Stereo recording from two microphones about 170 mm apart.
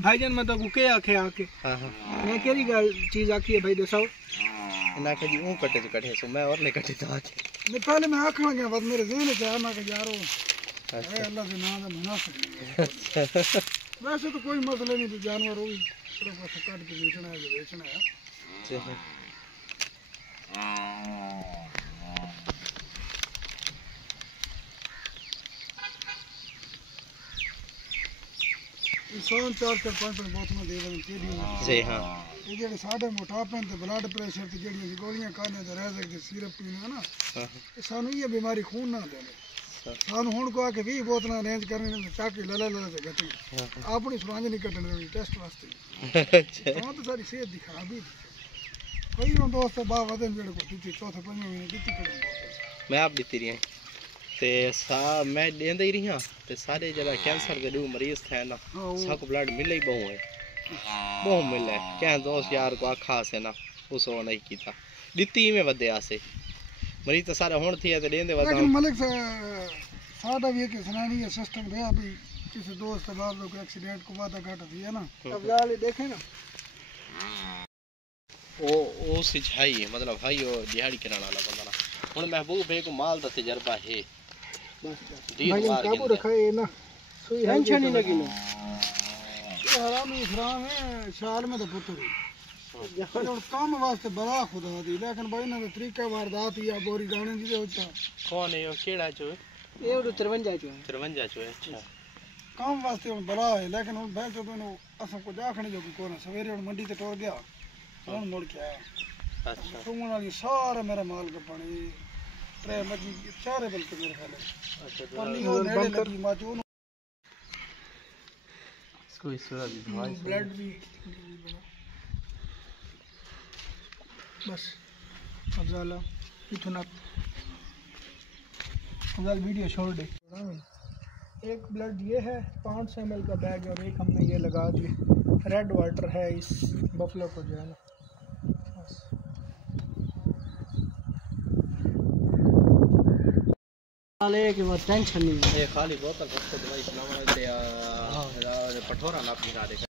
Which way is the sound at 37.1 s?
65° left (ahead or behind).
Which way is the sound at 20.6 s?
45° left (ahead or behind).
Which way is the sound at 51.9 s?
20° right (ahead or behind).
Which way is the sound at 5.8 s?
65° left (ahead or behind).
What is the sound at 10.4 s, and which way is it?
Pigeon, 80° left.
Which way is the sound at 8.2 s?
10° right (ahead or behind).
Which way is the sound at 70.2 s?
20° left (ahead or behind).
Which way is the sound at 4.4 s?
45° left (ahead or behind).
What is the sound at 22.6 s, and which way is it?
Vehicle, 90° left.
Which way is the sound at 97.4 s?
20° right (ahead or behind).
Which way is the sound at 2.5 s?
5° left (ahead or behind).